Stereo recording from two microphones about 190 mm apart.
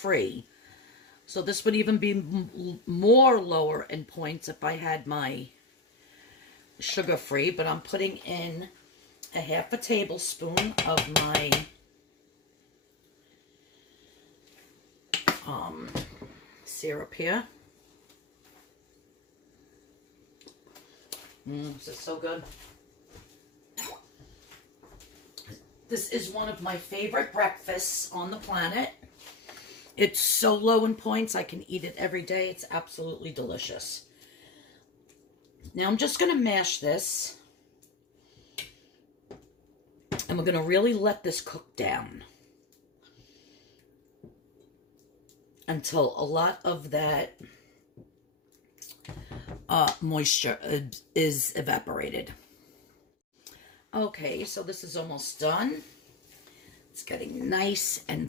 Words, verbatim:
free. So this would even be m more lower in points if I had my sugar-free. But I'm putting in a half a tablespoon of my um, syrup here. Mmm, this is so good. This is one of my favorite breakfasts on the planet. It's so low in points, I can eat it every day. It's absolutely delicious. Now I'm just going to mash this. And we're going to really let this cook down until a lot of that uh, moisture is evaporated. Okay, so this is almost done. It's getting nice and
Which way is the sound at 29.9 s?
55° left (ahead or behind).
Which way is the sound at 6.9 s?
65° left (ahead or behind).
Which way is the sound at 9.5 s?
65° left (ahead or behind).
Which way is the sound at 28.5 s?
60° left (ahead or behind).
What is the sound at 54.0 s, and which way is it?
Speech, 60° left (ahead or behind).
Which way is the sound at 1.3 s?
65° left (ahead or behind).